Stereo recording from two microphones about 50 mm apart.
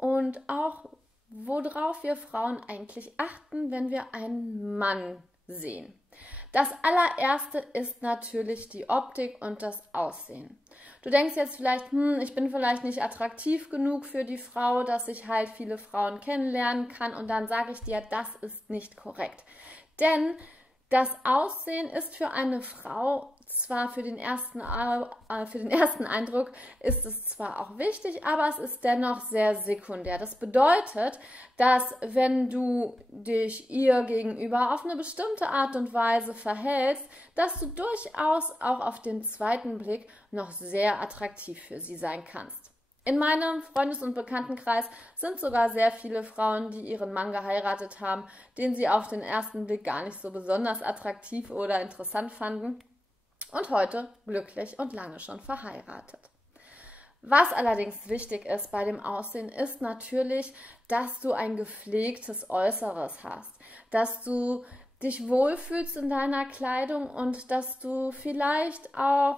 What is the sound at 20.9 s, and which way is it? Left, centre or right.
A woman's voice, right.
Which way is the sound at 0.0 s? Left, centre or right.
Right.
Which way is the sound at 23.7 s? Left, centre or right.
Right.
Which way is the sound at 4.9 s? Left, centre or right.
Centre.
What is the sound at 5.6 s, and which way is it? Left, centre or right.
A woman's voice, right.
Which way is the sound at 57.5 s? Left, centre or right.
Right.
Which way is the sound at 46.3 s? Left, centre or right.
Right.